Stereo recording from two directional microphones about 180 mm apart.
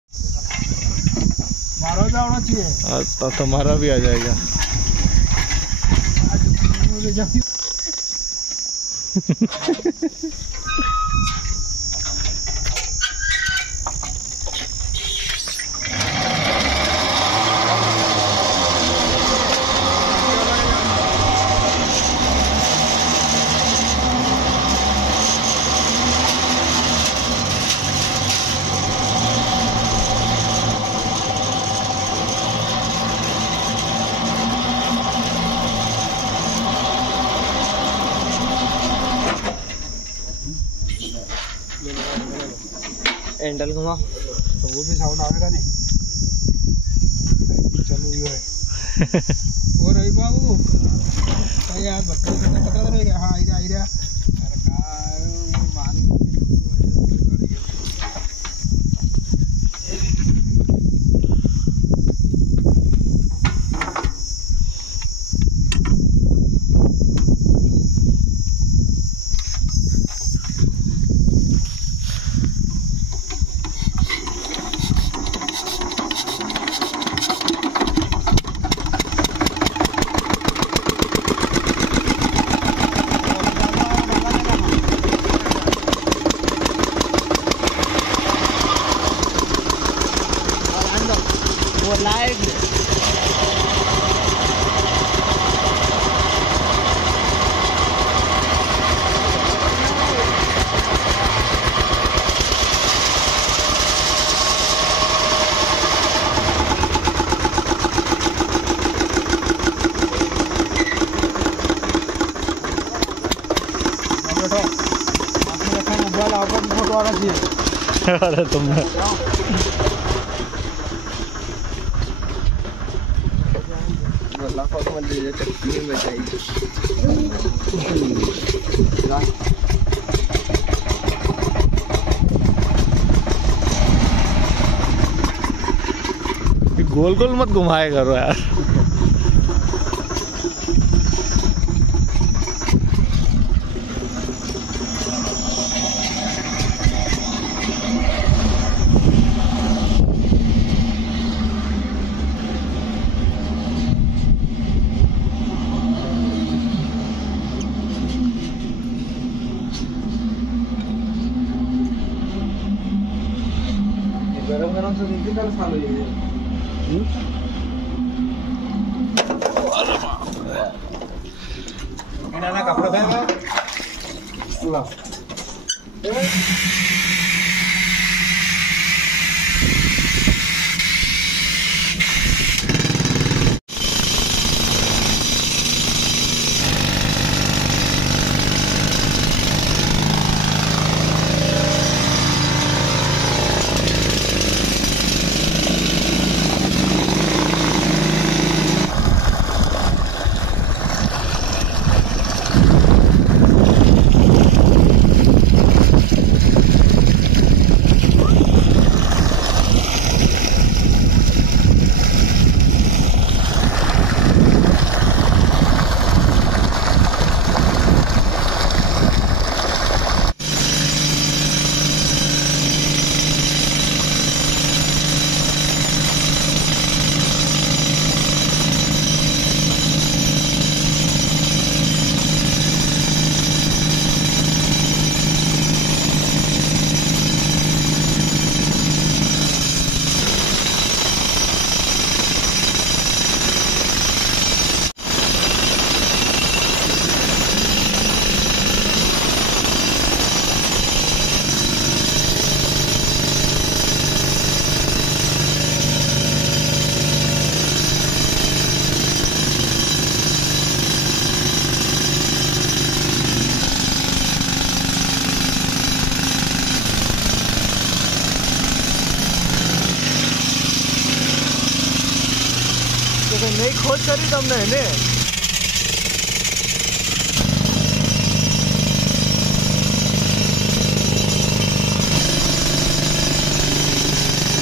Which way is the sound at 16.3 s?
5° right (ahead or behind).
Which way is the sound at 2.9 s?
5° right (ahead or behind).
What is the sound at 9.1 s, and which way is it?
Speech, 5° right (ahead or behind).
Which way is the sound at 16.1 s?
15° right (ahead or behind).